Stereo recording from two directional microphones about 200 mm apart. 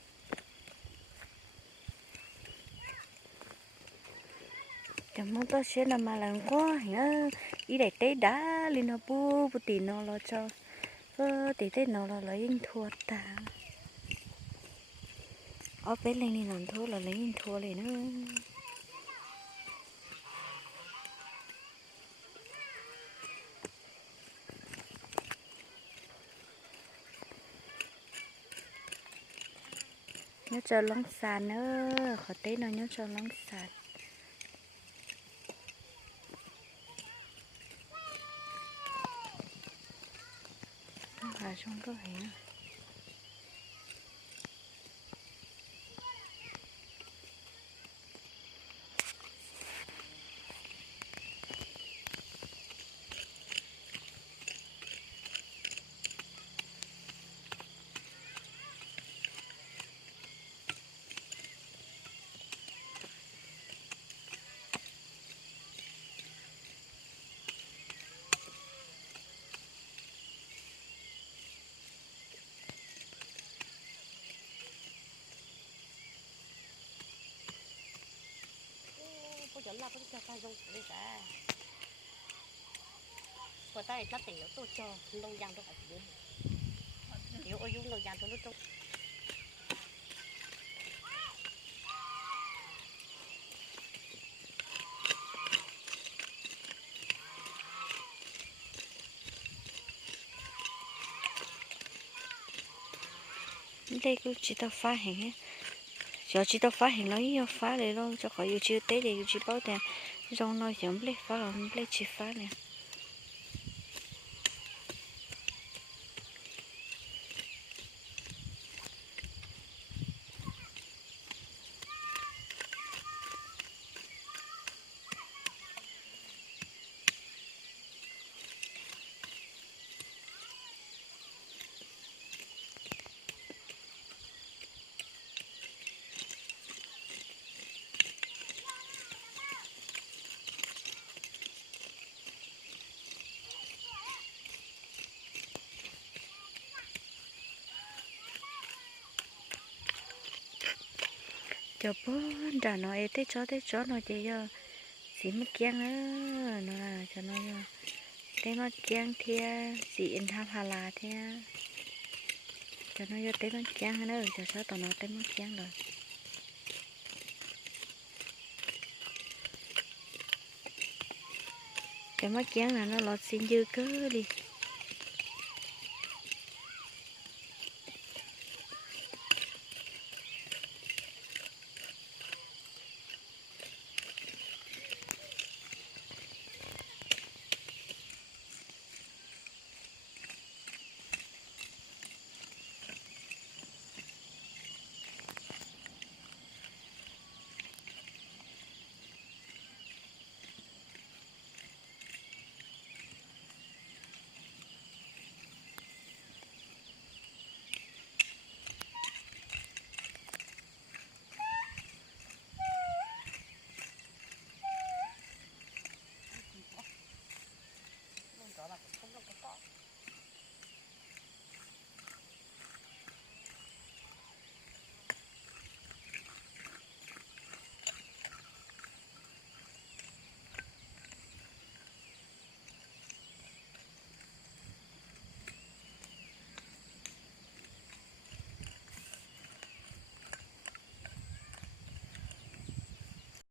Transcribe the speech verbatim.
chấm món to xe nằm mà làm quá nhá ý để té đá lên nó bu bu tì nó lo cho ơ tì té nó lo lấy thua ta ở bên lên đi làm thua là lấy thua liền nữa nhớ cho lóng sàn nữa khỏi té nó nhớ cho lóng sàn à xong có hẹn chấm là có cho ta dùng đây cả của ta ta tiểu tôi cho lâu dàng tôi phải dùng tiểu ôi dùng lâu dàng tôi nó trông đây cứ chỉ tao phá hình giờ chỉ tao phá hình lấy phá để luôn cho khỏi yêu chưa té để yêu chỉ bao tiền rong nói giống lấy phá là lấy chỉ phá này cho bố đã nói tết chó tết chó nói chị giờ xí mất kiêng nữa nó là cho nó giờ tết mất kiêng thia xí in tham hà là thia cho nó giờ tết mất kiêng nữa cho sao tao nói tết mất kiêng rồi tết mất kiêng là nó lọt xin dư cứ đi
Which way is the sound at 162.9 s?
10° right (ahead or behind).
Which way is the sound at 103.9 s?
Centre (ahead or behind).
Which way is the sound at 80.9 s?
15° right (ahead or behind).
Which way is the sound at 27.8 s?
50° right (ahead or behind).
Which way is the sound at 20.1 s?
30° right (ahead or behind).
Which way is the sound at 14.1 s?
35° right (ahead or behind).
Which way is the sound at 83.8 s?
5° right (ahead or behind).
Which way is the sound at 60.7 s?
Centre (ahead or behind).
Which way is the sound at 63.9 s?
5° left (ahead or behind).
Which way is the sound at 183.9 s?
50° right (ahead or behind).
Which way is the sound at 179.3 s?
35° right (ahead or behind).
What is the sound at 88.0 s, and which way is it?
Speech, 5° right (ahead or behind).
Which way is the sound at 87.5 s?
10° right (ahead or behind).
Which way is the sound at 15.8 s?
5° right (ahead or behind).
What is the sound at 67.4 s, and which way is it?
Chop, 5° left (ahead or behind).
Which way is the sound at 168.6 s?
10° right (ahead or behind).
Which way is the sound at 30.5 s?
15° right (ahead or behind).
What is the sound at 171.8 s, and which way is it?
Speech, 5° right (ahead or behind).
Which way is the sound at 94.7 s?
5° right (ahead or behind).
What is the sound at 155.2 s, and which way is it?
Speech, 5° right (ahead or behind).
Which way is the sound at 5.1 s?
5° right (ahead or behind).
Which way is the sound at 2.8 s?
50° right (ahead or behind).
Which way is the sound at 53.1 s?
45° right (ahead or behind).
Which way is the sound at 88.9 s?
Centre (ahead or behind).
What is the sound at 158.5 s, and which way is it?
Speech, 10° right (ahead or behind).